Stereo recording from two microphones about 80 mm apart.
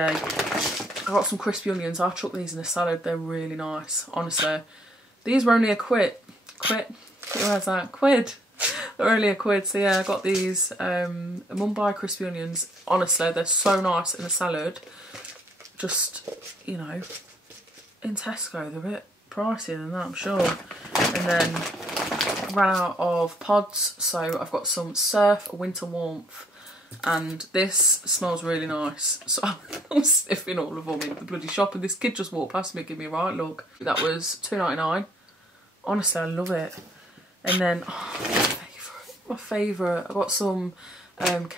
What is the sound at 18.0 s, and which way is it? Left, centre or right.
Speech, centre.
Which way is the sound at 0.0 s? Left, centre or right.
Centre.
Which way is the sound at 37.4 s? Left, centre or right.
Centre.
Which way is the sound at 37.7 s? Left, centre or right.
Centre.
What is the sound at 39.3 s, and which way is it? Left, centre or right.
Speech, centre.